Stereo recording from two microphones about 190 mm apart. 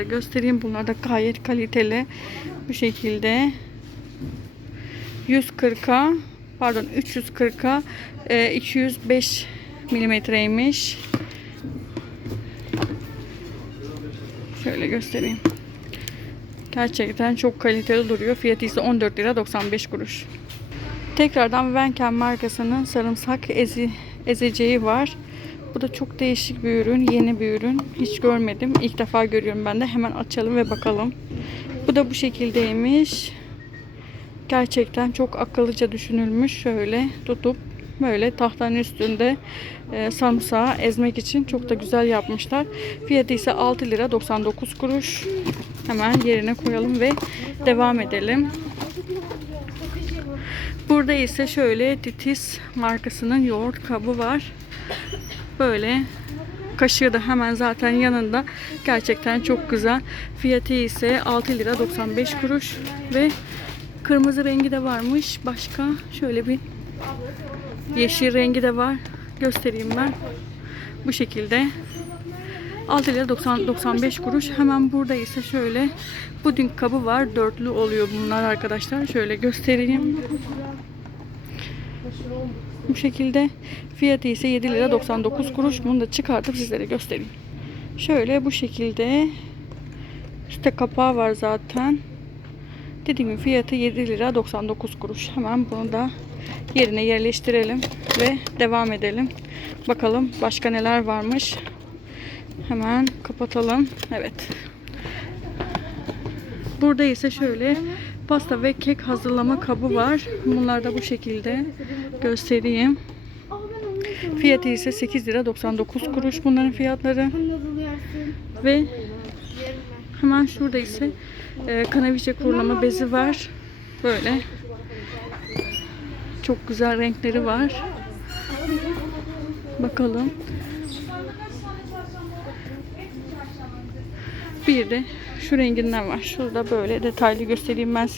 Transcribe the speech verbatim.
Göstereyim, bunlar da gayet kaliteli. Bu şekilde yüz kırka pardon üç yüz kırka e, iki yüz beş milimetreymiş. Şöyle göstereyim. Gerçekten çok kaliteli duruyor. Fiyatı ise on dört lira doksan beş kuruş. Tekrardan Wenken markasının sarımsak ezi, ezeceği var. Bu da çok değişik bir ürün. Yeni bir ürün. Hiç görmedim. İlk defa görüyorum ben de. Hemen açalım ve bakalım. Bu da bu şekildeymiş. Gerçekten çok akıllıca düşünülmüş. Şöyle tutup böyle tahtanın üstünde e, sarımsağı ezmek için çok da güzel yapmışlar. Fiyatı ise altı lira doksan dokuz kuruş. Hemen yerine koyalım ve devam edelim. Burada ise şöyle Titiz markasının yoğurt kabı var. Böyle kaşığı da hemen zaten yanında. Gerçekten çok güzel. Fiyatı ise altı lira doksan beş kuruş ve kırmızı rengi de varmış. Başka şöyle bir yeşil rengi de var. Göstereyim ben. Bu şekilde. altı lira doksan beş kuruş. Hemen burada ise şöyle puding kabı var. Dörtlü oluyor bunlar arkadaşlar. Şöyle göstereyim. Bu şekilde. Fiyatı ise yedi lira doksan dokuz kuruş. Bunu da çıkartıp sizlere göstereyim. Şöyle bu şekilde. Üstte kapağı var zaten. Dediğim gibi fiyatı yedi lira doksan dokuz kuruş. Hemen bunu da yerine yerleştirelim ve devam edelim. Bakalım başka neler varmış. Hemen kapatalım. Evet. Burada ise şöyle pasta ve kek hazırlama kabı var. Bunlar da bu şekilde. Göstereyim. Fiyatı ise sekiz lira doksan dokuz kuruş bunların fiyatları. Ve hemen şurada ise e, kanaviçe kurulama bezi var. Böyle. Çok güzel renkleri var. Bakalım. Bir de şu renginden var. Şurada böyle detaylı göstereyim ben size.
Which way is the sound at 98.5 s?
10° right (ahead or behind).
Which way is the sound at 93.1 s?
Centre (ahead or behind).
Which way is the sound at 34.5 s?
Centre (ahead or behind).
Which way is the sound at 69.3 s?
10° left (ahead or behind).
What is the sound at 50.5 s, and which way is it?
Speech, centre (ahead or behind).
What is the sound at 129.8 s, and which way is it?
Speech, 15° left (ahead or behind).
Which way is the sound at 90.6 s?
5° right (ahead or behind).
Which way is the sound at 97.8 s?
25° right (ahead or behind).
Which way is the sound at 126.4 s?
5° left (ahead or behind).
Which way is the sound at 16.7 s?
5° left (ahead or behind).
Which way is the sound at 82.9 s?
5° right (ahead or behind).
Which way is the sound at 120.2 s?
10° left (ahead or behind).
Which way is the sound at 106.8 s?
5° left (ahead or behind).